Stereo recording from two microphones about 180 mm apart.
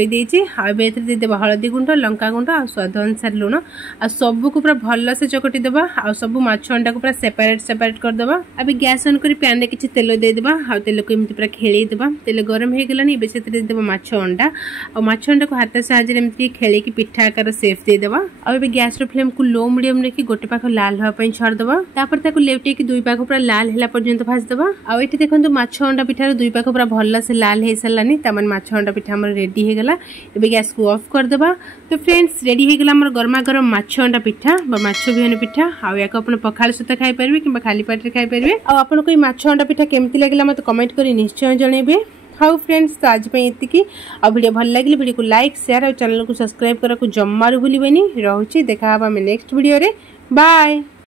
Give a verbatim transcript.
ଦେଇଛି ଆଉ ଏଥିରେ ଦେଇଦେବା ହଳଦୀ ଗୁଣ୍ଡ ଲଙ୍କା ଗୁଣ୍ଡ ଆଉ ସ୍ୱାଦ ଅନୁସାରେ ଲୁଣ ଆଉ ସବୁକୁ ପୁରା ଭଲସେ ଚକଟି ଦେବା ଆଉ ସବୁ ମାଛ ଅଣ୍ଡାକୁ ପୁରା ସେପାରେଟ ସେପାରେଟ କରିଦେବା। ଏବେ ଗ୍ୟାସ୍ ଅନ୍ କରି ପ୍ୟାନରେ କିଛି ତେଲ ଦେଇଦେବା ଆଉ ତେଲକୁ ଏମିତି ପୁରା ଖେଳେଇଦେବା। ତେଲ ଗରମ ହେଇଗଲାଣି ଏବେ ସେଥିରେ ଦେଇଦେବା ମାଛ ଅଣ୍ଡା ଆଉ ମାଛ ଅଣ୍ଡାକୁ ହାତ ସାହାଯ୍ୟରେ ଏମିତି ଖେଳିକି ପିଠା ଆକାର ସେପ୍ ଦେଇଦେବା। ଆଉ ଏବେ ଗ୍ୟାସର ଫ୍ଲେମ୍କୁ ଲୋ ମିଡିୟମ ରଖି ଗୋଟେ ପାଖ ଲାଲ ହେବା ପାଇଁ ଛାଡ଼ିଦେବା। ତାପରେ ତାକୁ ଲେଉଟେଇକି ଦୁଇ ପାଖ ପୁରା ଲାଲ ହେଲା ପର୍ଯ୍ୟନ୍ତ ଭାଜିଦେବା। ଆଉ ଏଠି ଦେଖନ୍ତୁ ମାଛ ଅଣ୍ଡା ପିଠାର ଦୁଇ ପାଖ ପୁରା ଭଲସେ ଲାଲ ହେଇସାରିଲାନି ତାମାନେ ମାଛ ଅଣ୍ଡା ପିଠା ଆମର ରେଡି ହେଇଗଲା। ଏବେ ଗ୍ୟାସକୁ ଅଫ୍ କରିଦେବା। ତ ଫ୍ରେଣ୍ଡସ୍ ରେଡି ହେଇଗଲା ଆମର ଗରମା ଗରମ ମାଛ ଅଣ୍ଡା ପିଠା ବା ମାଛ ବିହନ ପିଠା। ଆଉ ୟାକୁ ଆପଣ ପଖାଳ ସହିତ ଖାଇପାରିବେ କିମ୍ବା ଖାଲି ପାଟିରେ ଖାଇପାରିବେ। ଆଉ ଆପଣଙ୍କୁ ଏଇ ମାଛ ଅଣ୍ଡା ପିଠା କେମିତି ଲାଗିଲା ମୋତେ କମେଣ୍ଟ କରି ନିଶ୍ଚୟ ଜଣେଇବେ। हाउ फ्रेंड्स तो आज ये आ वीडियो भल लगे वीडियो को लाइक शेयर और चैनल को सब्सक्राइब करने को जम्मारू भूलिबेनी। रहुछि देखा हबा में नेक्स्ट वीडियो रे। बाय।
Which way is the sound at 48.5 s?
10° right (ahead or behind).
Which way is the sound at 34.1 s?
10° right (ahead or behind).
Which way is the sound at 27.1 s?
15° right (ahead or behind).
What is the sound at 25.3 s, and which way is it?
Speech, centre (ahead or behind).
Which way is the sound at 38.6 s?
20° left (ahead or behind).